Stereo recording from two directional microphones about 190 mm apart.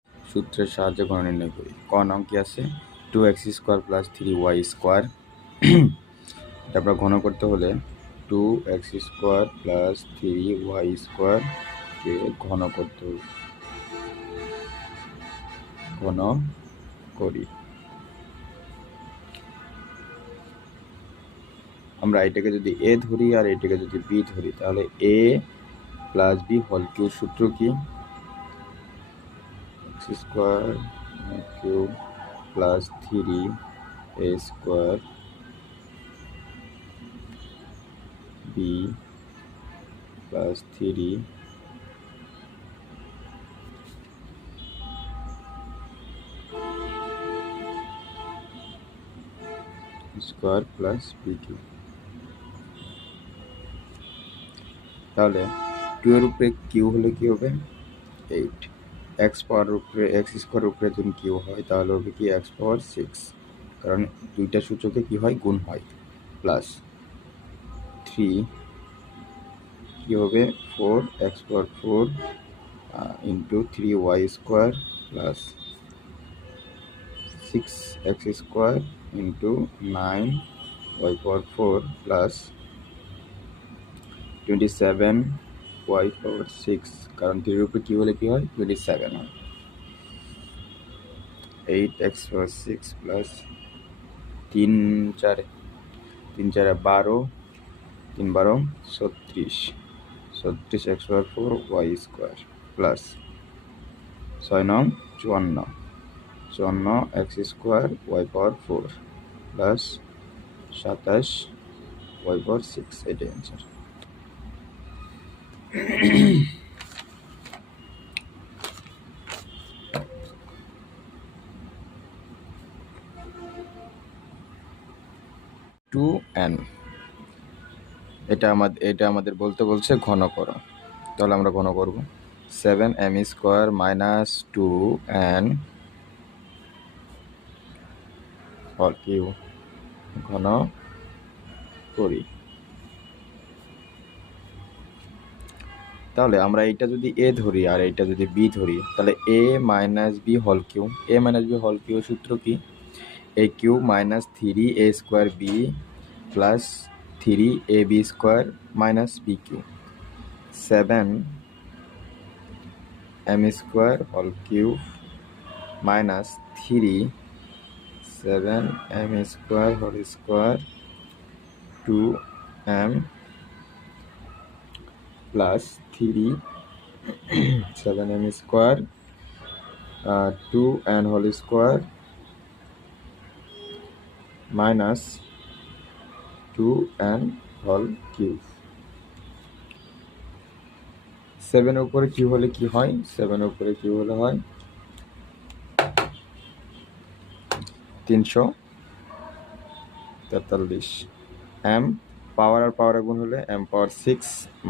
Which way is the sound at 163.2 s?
45° left (ahead or behind).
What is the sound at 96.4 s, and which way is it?
Speech, 35° left (ahead or behind).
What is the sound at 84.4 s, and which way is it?
Speech, 25° left (ahead or behind).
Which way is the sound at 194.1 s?
30° left (ahead or behind).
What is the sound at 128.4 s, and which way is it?
Speech, 55° left (ahead or behind).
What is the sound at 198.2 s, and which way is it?
Speech, 45° left (ahead or behind).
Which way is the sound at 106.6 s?
25° left (ahead or behind).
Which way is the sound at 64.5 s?
35° left (ahead or behind).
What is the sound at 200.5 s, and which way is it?
Speech, 40° left (ahead or behind).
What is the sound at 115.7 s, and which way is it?
Speech, 55° left (ahead or behind).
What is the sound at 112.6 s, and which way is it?
Speech, 25° left (ahead or behind).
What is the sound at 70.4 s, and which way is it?
Speech, 30° left (ahead or behind).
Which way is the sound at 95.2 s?
40° left (ahead or behind).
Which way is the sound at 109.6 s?
25° left (ahead or behind).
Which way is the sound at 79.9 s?
30° left (ahead or behind).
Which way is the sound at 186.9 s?
25° left (ahead or behind).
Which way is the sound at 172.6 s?
45° left (ahead or behind).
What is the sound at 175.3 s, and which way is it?
Speech, 35° left (ahead or behind).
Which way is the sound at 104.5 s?
25° left (ahead or behind).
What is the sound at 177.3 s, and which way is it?
Speech, 30° left (ahead or behind).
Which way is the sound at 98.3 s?
30° left (ahead or behind).